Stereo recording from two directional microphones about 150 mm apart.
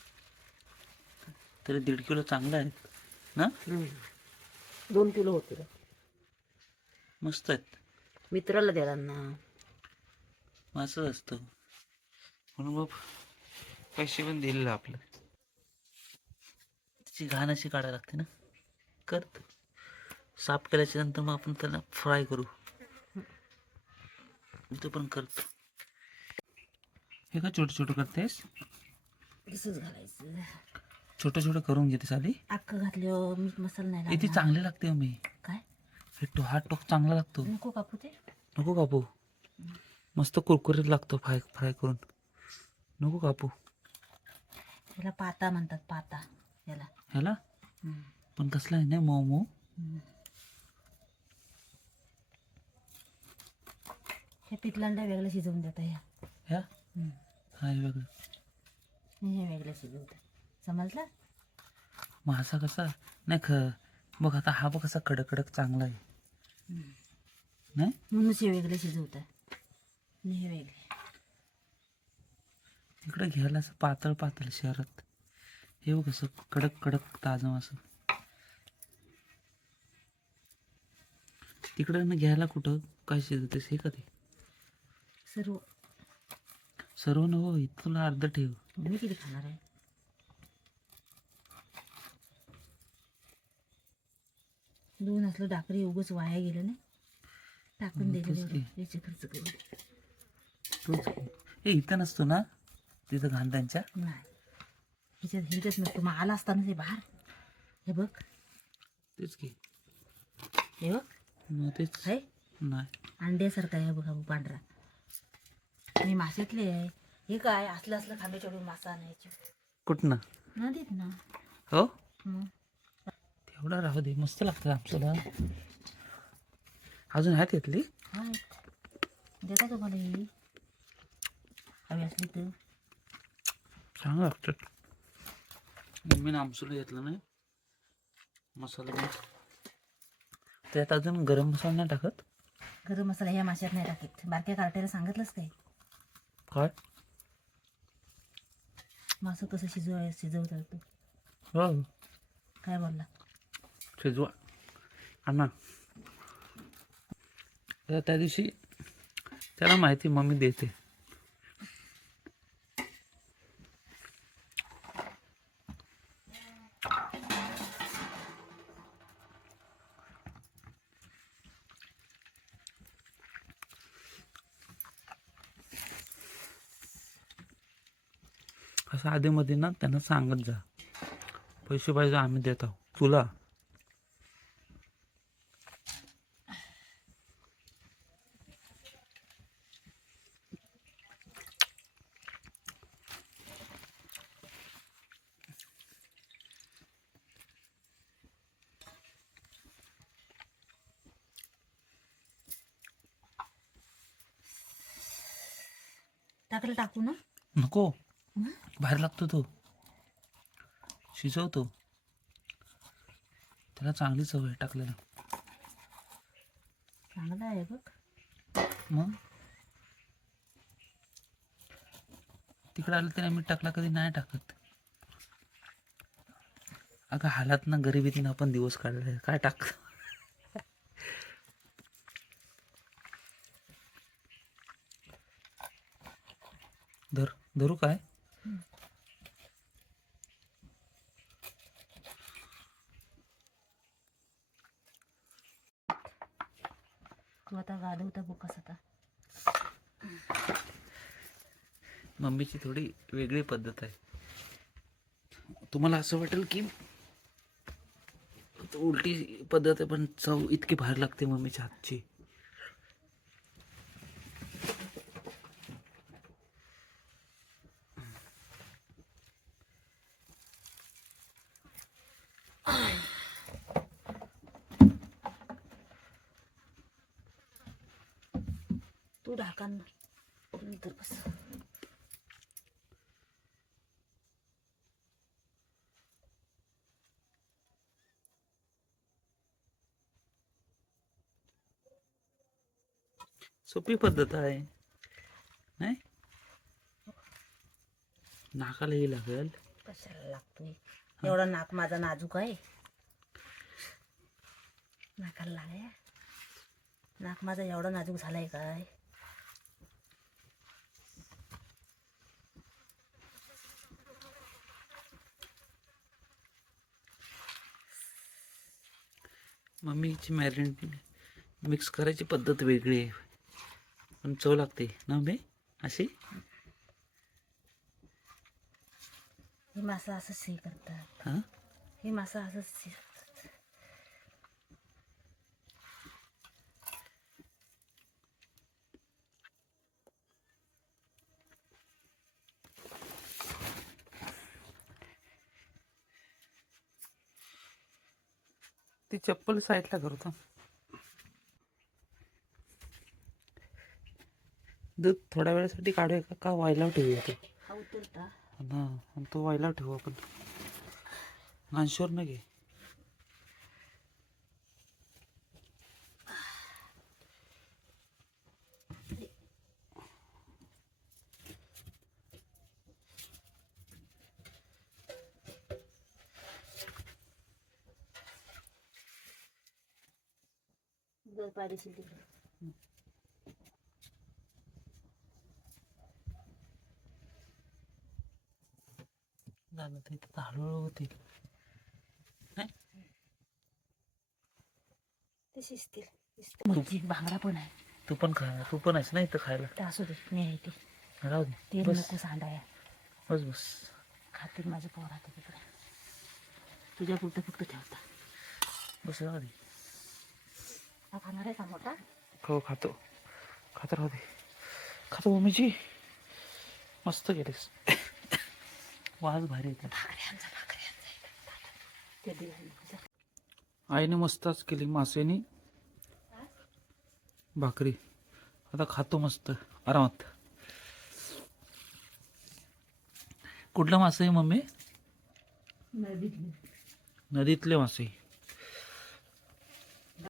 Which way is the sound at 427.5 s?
15° right (ahead or behind).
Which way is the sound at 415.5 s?
10° right (ahead or behind).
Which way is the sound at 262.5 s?
10° left (ahead or behind).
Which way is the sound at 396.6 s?
Centre (ahead or behind).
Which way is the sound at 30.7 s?
5° right (ahead or behind).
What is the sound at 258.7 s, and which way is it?
Speech, 15° left (ahead or behind).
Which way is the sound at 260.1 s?
15° right (ahead or behind).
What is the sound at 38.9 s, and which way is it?
Speech, 40° right (ahead or behind).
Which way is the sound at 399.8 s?
30° right (ahead or behind).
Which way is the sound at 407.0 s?
5° right (ahead or behind).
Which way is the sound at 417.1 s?
5° right (ahead or behind).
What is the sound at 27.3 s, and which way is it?
Speech, 5° right (ahead or behind).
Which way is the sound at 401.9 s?
10° right (ahead or behind).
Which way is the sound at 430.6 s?
Centre (ahead or behind).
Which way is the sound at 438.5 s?
5° left (ahead or behind).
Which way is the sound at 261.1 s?
15° left (ahead or behind).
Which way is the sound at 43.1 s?
10° right (ahead or behind).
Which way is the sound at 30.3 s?
10° left (ahead or behind).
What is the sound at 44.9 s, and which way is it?
Speech, 10° right (ahead or behind).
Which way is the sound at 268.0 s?
20° left (ahead or behind).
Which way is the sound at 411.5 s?
10° right (ahead or behind).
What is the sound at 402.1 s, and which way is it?
Speech, 20° right (ahead or behind).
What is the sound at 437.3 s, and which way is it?
Speech, 5° left (ahead or behind).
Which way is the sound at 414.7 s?
10° right (ahead or behind).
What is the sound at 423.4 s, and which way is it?
Speech, 20° right (ahead or behind).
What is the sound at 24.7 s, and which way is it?
Speech, 5° right (ahead or behind).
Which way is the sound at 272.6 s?
35° right (ahead or behind).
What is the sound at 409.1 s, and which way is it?
Speech, 5° left (ahead or behind).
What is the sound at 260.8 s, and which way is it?
Speech, 5° right (ahead or behind).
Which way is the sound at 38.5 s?
20° right (ahead or behind).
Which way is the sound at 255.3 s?
Centre (ahead or behind).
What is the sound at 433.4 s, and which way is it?
Speech, centre (ahead or behind).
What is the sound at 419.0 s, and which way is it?
Speech, 5° left (ahead or behind).